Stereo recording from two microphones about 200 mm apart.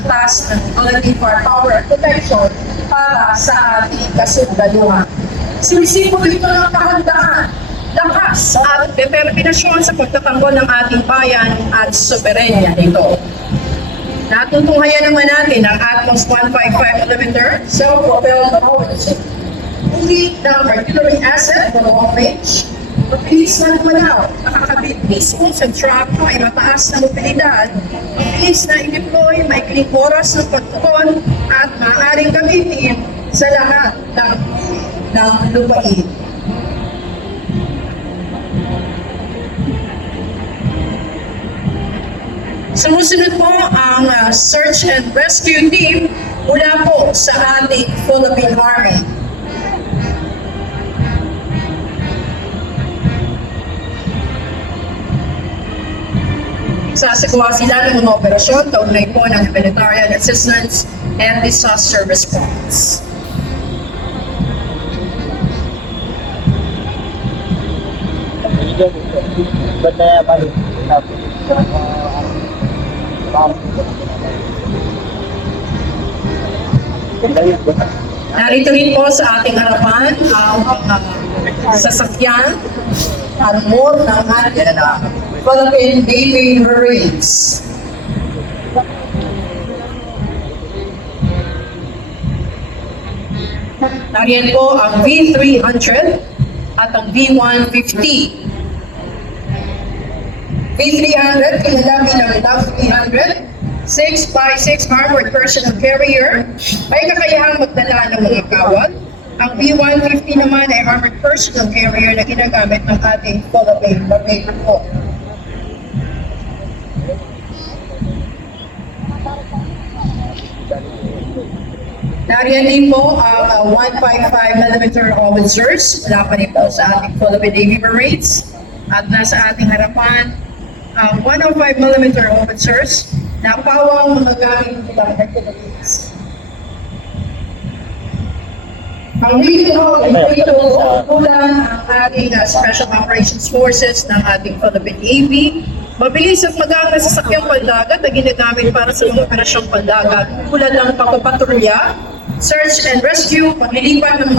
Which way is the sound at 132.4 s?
55° right (ahead or behind).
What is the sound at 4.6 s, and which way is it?
Music, 55° right (ahead or behind).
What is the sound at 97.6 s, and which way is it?
A woman's voice, 45° right (ahead or behind).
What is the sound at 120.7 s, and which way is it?
Speech, 25° right (ahead or behind).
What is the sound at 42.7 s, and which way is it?
A woman's voice, 55° right (ahead or behind).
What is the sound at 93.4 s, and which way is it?
Toot, 60° right (ahead or behind).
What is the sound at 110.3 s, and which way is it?
A woman's voice, 35° right (ahead or behind).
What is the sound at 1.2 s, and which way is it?
A man's voice, 55° right (ahead or behind).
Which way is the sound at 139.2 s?
55° right (ahead or behind).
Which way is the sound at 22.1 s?
60° right (ahead or behind).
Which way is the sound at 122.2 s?
60° right (ahead or behind).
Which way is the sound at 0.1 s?
60° right (ahead or behind).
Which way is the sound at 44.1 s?
55° right (ahead or behind).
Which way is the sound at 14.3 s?
60° right (ahead or behind).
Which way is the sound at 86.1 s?
50° right (ahead or behind).